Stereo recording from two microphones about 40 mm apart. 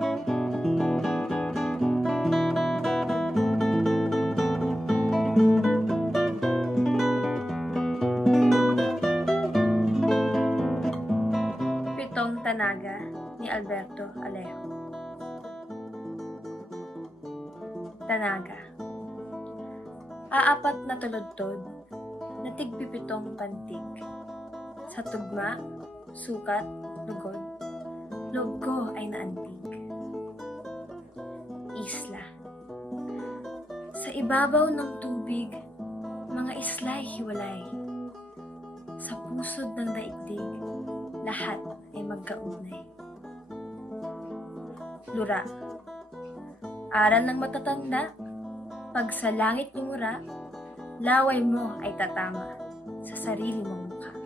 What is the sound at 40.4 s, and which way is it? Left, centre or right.
A woman's voice, centre.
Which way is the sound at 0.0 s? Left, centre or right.
Centre.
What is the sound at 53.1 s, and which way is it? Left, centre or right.
Speech, left.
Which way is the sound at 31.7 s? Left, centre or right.
Left.